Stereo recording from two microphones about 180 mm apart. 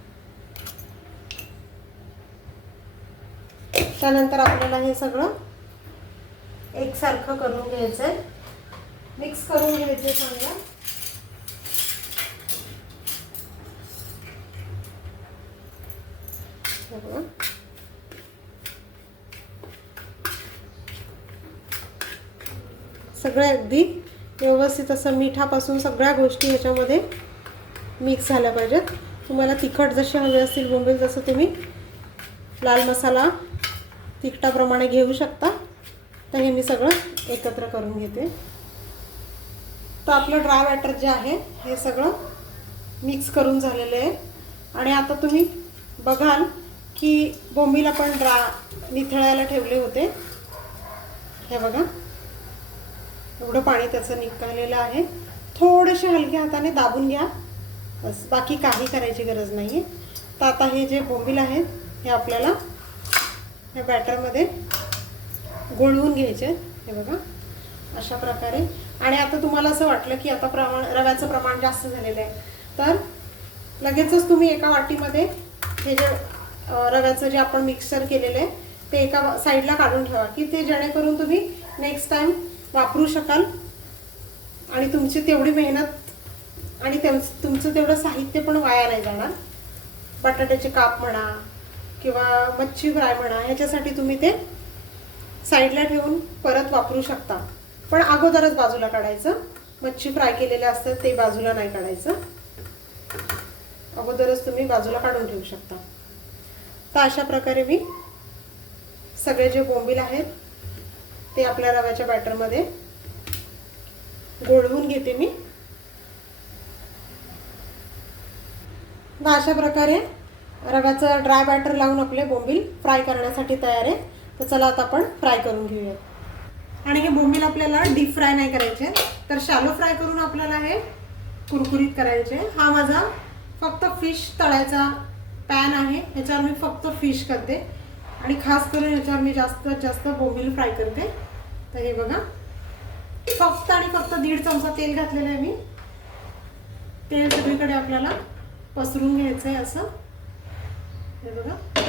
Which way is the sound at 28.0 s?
30° right (ahead or behind).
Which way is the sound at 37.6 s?
15° right (ahead or behind).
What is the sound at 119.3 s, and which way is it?
A woman's voice, 25° right (ahead or behind).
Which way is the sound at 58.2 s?
40° right (ahead or behind).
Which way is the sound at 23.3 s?
30° right (ahead or behind).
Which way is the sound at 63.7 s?
45° right (ahead or behind).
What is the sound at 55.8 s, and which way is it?
A woman's voice, 40° right (ahead or behind).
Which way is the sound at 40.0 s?
35° right (ahead or behind).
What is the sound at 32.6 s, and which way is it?
A woman's voice, 30° right (ahead or behind).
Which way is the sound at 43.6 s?
35° right (ahead or behind).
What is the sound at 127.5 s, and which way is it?
A woman's voice, 50° right (ahead or behind).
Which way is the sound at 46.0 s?
35° right (ahead or behind).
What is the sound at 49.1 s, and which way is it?
A woman's voice, 40° right (ahead or behind).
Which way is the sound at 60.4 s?
40° right (ahead or behind).